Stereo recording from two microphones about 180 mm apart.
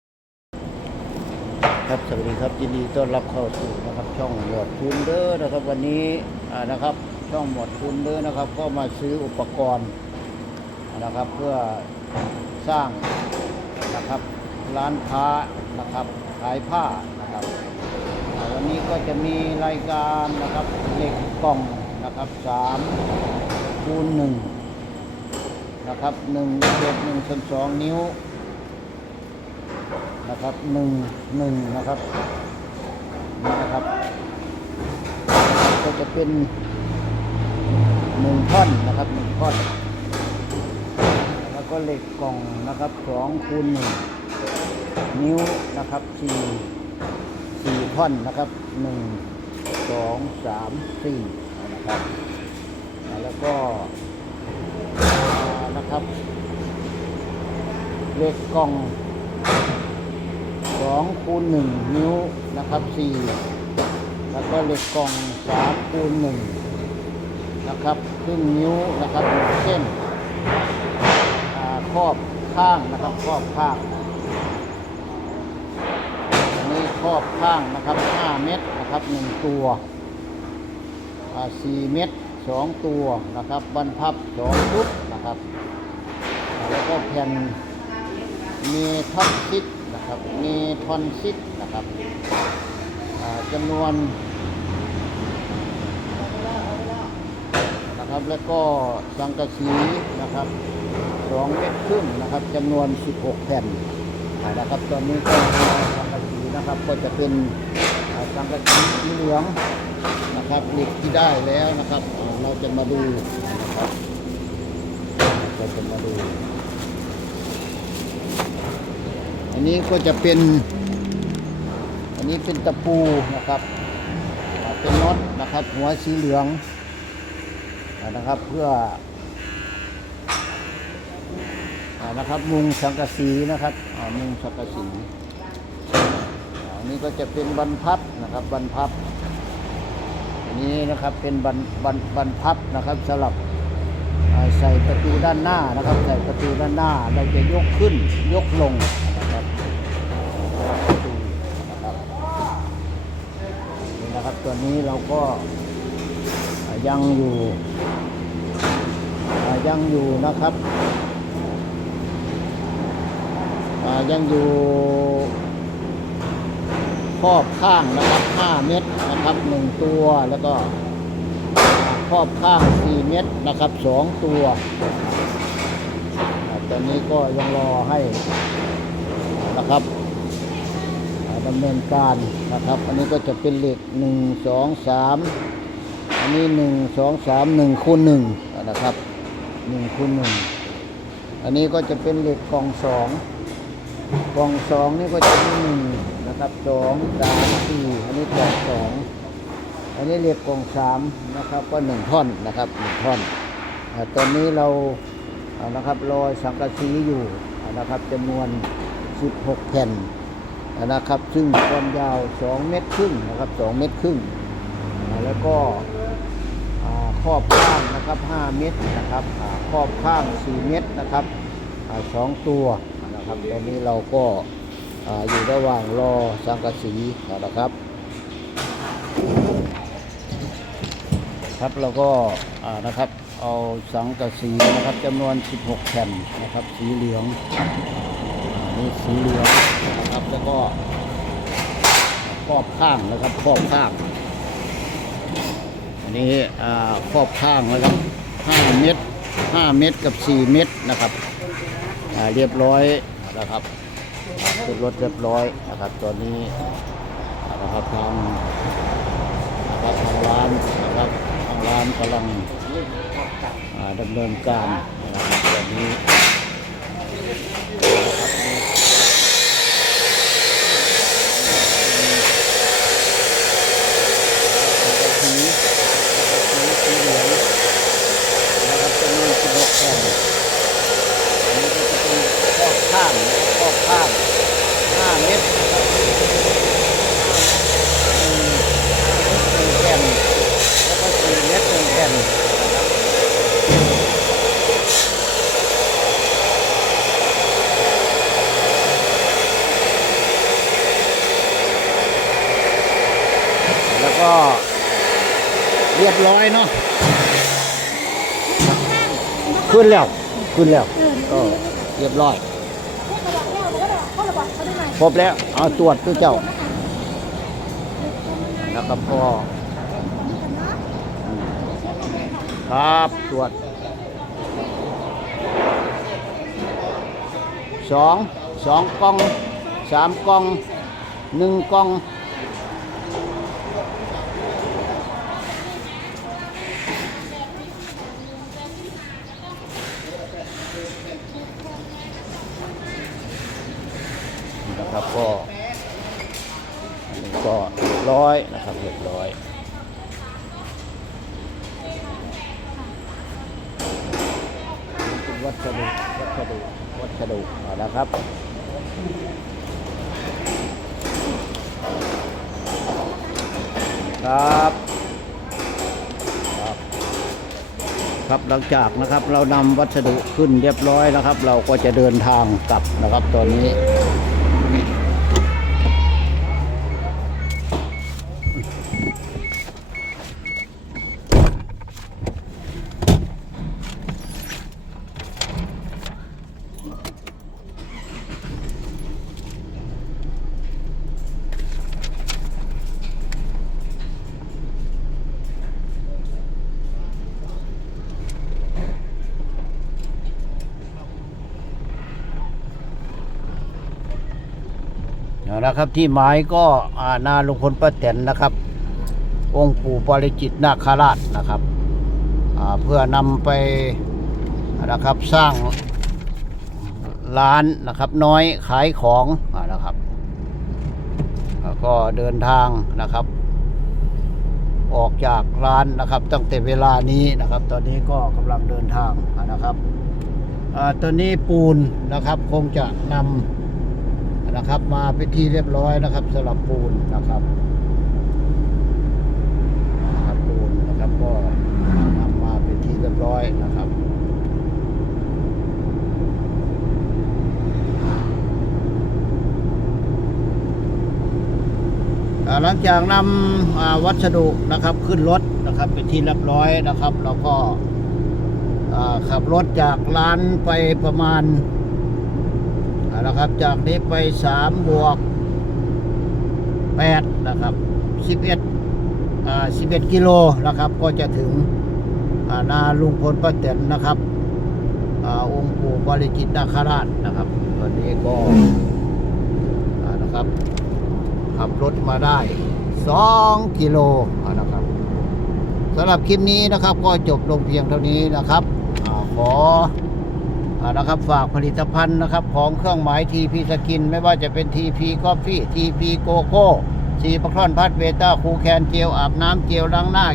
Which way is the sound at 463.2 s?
15° left (ahead or behind).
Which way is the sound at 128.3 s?
15° left (ahead or behind).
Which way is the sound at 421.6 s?
5° right (ahead or behind).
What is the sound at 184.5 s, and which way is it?
Speech, 35° left (ahead or behind).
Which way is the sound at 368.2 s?
65° left (ahead or behind).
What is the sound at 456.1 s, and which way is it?
Speech, 40° left (ahead or behind).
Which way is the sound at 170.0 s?
35° left (ahead or behind).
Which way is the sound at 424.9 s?
10° right (ahead or behind).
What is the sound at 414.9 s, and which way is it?
Speech, 15° left (ahead or behind).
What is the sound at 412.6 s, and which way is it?
Speech, centre (ahead or behind).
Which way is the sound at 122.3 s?
20° left (ahead or behind).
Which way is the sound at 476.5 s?
10° left (ahead or behind).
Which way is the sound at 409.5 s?
15° right (ahead or behind).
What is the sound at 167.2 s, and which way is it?
Speech, 35° left (ahead or behind).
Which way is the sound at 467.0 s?
15° left (ahead or behind).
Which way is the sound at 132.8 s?
15° left (ahead or behind).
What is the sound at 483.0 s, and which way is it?
Speech, 15° left (ahead or behind).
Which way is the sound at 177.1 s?
35° left (ahead or behind).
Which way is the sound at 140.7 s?
10° left (ahead or behind).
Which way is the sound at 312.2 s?
30° right (ahead or behind).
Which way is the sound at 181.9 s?
45° left (ahead or behind).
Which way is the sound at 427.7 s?
15° left (ahead or behind).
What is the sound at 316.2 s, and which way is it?
Speech, 20° right (ahead or behind).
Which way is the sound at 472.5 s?
15° left (ahead or behind).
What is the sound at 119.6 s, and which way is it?
Speech, 45° left (ahead or behind).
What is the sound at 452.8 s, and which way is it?
Speech, 10° left (ahead or behind).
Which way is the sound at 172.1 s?
35° left (ahead or behind).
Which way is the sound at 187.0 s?
35° left (ahead or behind).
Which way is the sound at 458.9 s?
20° left (ahead or behind).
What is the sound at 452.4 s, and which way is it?
Speech, 10° left (ahead or behind).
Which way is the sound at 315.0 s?
10° right (ahead or behind).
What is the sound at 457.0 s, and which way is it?
Speech, 25° left (ahead or behind).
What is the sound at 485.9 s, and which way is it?
Speech, 20° left (ahead or behind).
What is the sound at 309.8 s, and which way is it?
Speech, 10° right (ahead or behind).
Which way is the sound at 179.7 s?
35° left (ahead or behind).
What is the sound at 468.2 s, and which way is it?
Speech, 15° left (ahead or behind).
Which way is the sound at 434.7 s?
5° left (ahead or behind).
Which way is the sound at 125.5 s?
20° left (ahead or behind).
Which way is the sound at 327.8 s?
30° left (ahead or behind).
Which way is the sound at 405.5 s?
10° right (ahead or behind).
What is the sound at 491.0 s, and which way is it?
Speech, centre (ahead or behind).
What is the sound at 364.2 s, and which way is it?
Mechanisms, 5° left (ahead or behind).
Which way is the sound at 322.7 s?
10° left (ahead or behind).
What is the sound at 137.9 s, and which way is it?
Speech, 5° left (ahead or behind).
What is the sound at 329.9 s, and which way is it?
Speech, 30° left (ahead or behind).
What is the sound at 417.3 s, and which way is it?
Speech, 10° left (ahead or behind).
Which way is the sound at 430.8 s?
10° left (ahead or behind).